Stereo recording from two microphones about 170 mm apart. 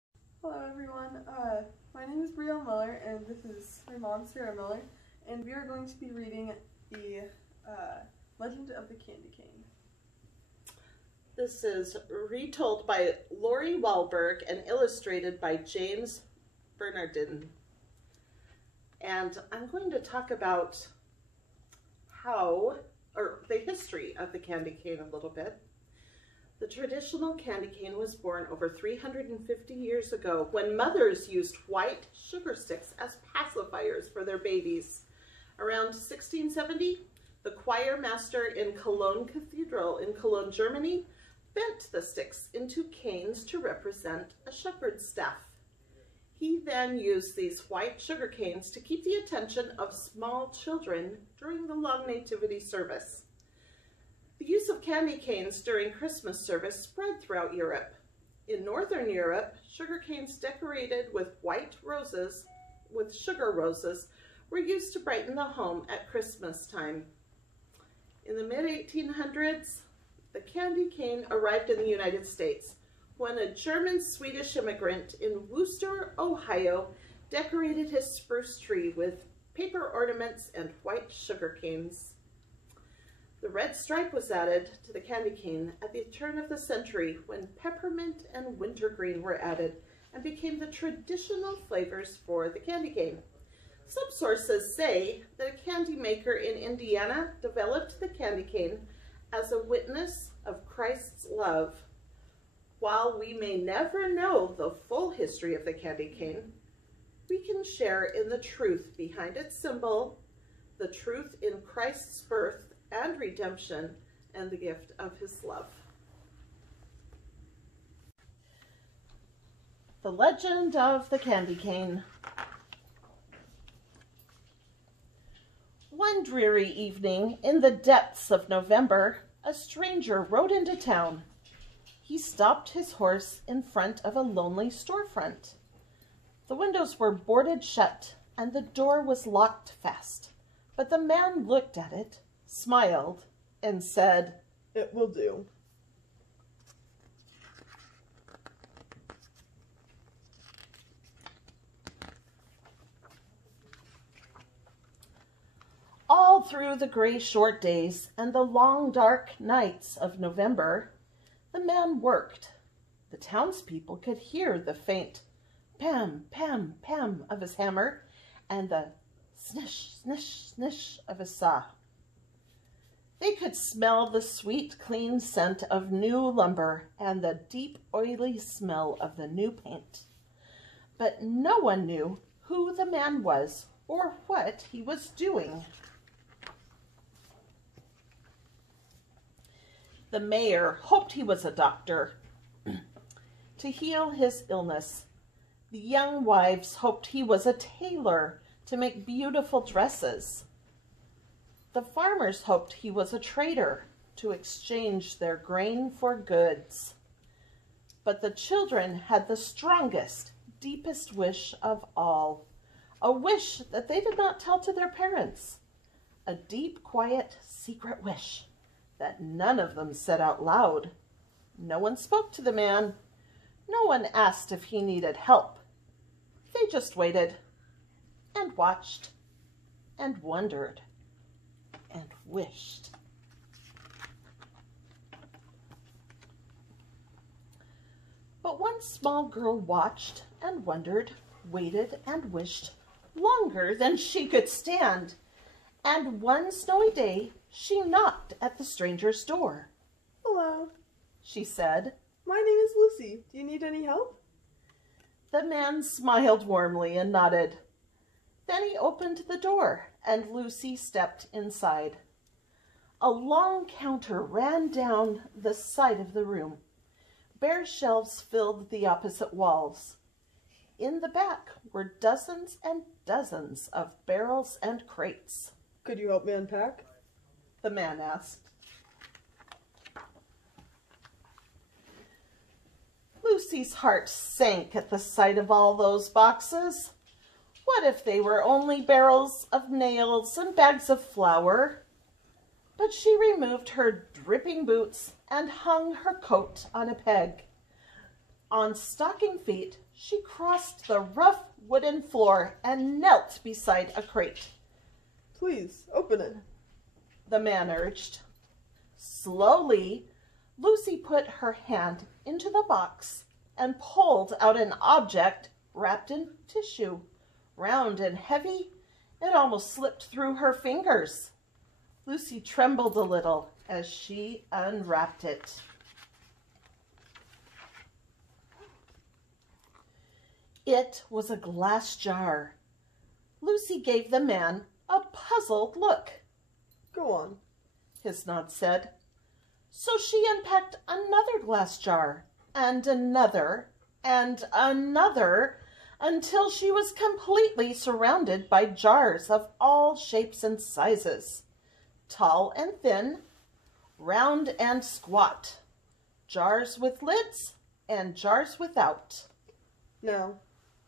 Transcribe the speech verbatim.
Hello everyone, uh, my name is Brielle Miller and this is my mom, Sarah Miller, and we are going to be reading the uh, Legend of the Candy Cane. This is retold by Lori Wahlberg and illustrated by James Bernardin. And I'm going to talk about how, or the history of the candy cane a little bit. The traditional candy cane was born over three hundred fifty years ago when mothers used white sugar sticks as pacifiers for their babies. Around sixteen seventy, the choir master in Cologne Cathedral in Cologne, Germany, bent the sticks into canes to represent a shepherd's staff. He then used these white sugar canes to keep the attention of small children during the long nativity service. The use of candy canes during Christmas service spread throughout Europe. In Northern Europe, sugar canes decorated with white roses, with sugar roses, were used to brighten the home at Christmas time. In the mid eighteen hundreds, the candy cane arrived in the United States when a German-Swedish immigrant in Wooster, Ohio, decorated his spruce tree with paper ornaments and white sugar canes. The red stripe was added to the candy cane at the turn of the century when peppermint and wintergreen were added and became the traditional flavors for the candy cane. Some sources say that a candy maker in Indiana developed the candy cane as a witness of Christ's love. While we may never know the full history of the candy cane, we can share in the truth behind its symbol, the truth in Christ's birth and redemption, and the gift of his love. The Legend of the Candy Cane. One dreary evening in the depths of November, a stranger rode into town. He stopped his horse in front of a lonely storefront. The windows were boarded shut and the door was locked fast, but the man looked at it, smiled, and said, "It will do." All through the gray short days and the long dark nights of November, the man worked. The townspeople could hear the faint pam, pam, pam of his hammer and the snish, snish, snish of his saw. They could smell the sweet, clean scent of new lumber and the deep, oily smell of the new paint. But no one knew who the man was or what he was doing. The mayor hoped he was a doctor to heal his illness. The young wives hoped he was a tailor to make beautiful dresses. The farmers hoped he was a trader to exchange their grain for goods. But the children had the strongest, deepest wish of all, a wish that they did not tell to their parents, a deep, quiet, secret wish that none of them said out loud. No one spoke to the man. No one asked if he needed help. They just waited and watched and wondered and wished. But one small girl watched and wondered, waited and wished longer than she could stand. And one snowy day, she knocked at the stranger's door. "Hello," she said. "My name is Lucy. Do you need any help?" The man smiled warmly and nodded. Then he opened the door, and Lucy stepped inside. A long counter ran down the side of the room. Bare shelves filled the opposite walls. In the back were dozens and dozens of barrels and crates. "Could you help me unpack?" the man asked. Lucy's heart sank at the sight of all those boxes. What if they were only barrels of nails and bags of flour? But she removed her dripping boots and hung her coat on a peg. On stocking feet, she crossed the rough wooden floor and knelt beside a crate. "Please, open it," the man urged. Slowly, Lucy put her hand into the box and pulled out an object wrapped in tissue, round and heavy. It almost slipped through her fingers. Lucy trembled a little as she unwrapped it. It was a glass jar. Lucy gave the man a puzzled look. "Go on," his nod said. So she unpacked another glass jar, and another, and another, until she was completely surrounded by jars of all shapes and sizes, tall and thin, round and squat, jars with lids and jars without. "Now,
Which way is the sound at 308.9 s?
30° right (ahead or behind).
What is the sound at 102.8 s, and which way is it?
A woman's voice, 10° right (ahead or behind).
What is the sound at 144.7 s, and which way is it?
A man's voice, 55° left (ahead or behind).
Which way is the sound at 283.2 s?
30° right (ahead or behind).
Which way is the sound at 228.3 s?
30° right (ahead or behind).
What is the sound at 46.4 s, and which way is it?
Speech, 10° right (ahead or behind).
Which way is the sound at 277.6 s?
30° right (ahead or behind).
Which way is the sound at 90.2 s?
10° right (ahead or behind).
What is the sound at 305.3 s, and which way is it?
A woman's voice, 55° left (ahead or behind).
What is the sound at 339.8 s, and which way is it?
Speech, 30° right (ahead or behind).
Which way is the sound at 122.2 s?
15° right (ahead or behind).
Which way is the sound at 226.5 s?
30° right (ahead or behind).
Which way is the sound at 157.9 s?
30° right (ahead or behind).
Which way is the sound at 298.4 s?
30° right (ahead or behind).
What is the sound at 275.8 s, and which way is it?
Speech, 50° left (ahead or behind).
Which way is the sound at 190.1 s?
35° right (ahead or behind).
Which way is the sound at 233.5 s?
15° right (ahead or behind).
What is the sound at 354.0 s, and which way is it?
Speech, 30° right (ahead or behind).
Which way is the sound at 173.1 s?
30° right (ahead or behind).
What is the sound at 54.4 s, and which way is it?
Speech, 10° right (ahead or behind).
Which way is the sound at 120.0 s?
35° right (ahead or behind).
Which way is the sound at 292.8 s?
30° right (ahead or behind).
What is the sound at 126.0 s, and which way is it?
A woman's voice, 35° right (ahead or behind).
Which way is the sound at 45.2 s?
10° right (ahead or behind).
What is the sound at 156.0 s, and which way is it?
A woman's voice, 30° right (ahead or behind).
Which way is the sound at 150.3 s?
15° right (ahead or behind).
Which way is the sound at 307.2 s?
30° right (ahead or behind).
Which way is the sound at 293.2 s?
25° right (ahead or behind).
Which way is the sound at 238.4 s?
30° right (ahead or behind).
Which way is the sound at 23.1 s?
10° right (ahead or behind).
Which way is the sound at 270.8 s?
25° right (ahead or behind).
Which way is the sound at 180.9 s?
30° right (ahead or behind).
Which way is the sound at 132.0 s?
30° right (ahead or behind).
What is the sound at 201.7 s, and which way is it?
Speech, 30° right (ahead or behind).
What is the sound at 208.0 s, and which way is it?
Speech, 30° right (ahead or behind).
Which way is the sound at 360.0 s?
50° left (ahead or behind).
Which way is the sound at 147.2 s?
15° right (ahead or behind).